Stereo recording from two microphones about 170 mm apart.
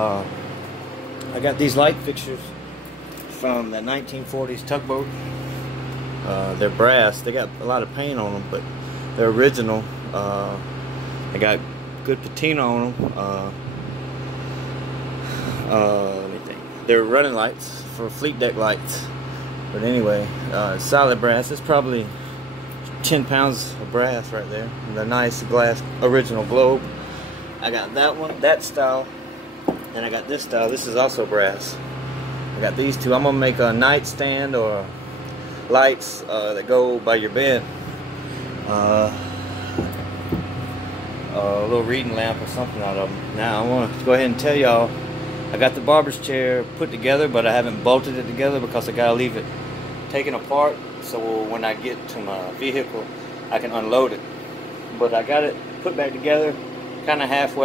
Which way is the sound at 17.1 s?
35° right (ahead or behind).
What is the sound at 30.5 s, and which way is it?
Speech, 45° right (ahead or behind).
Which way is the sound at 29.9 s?
30° right (ahead or behind).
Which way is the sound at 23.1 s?
40° right (ahead or behind).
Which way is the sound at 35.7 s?
20° right (ahead or behind).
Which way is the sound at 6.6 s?
30° right (ahead or behind).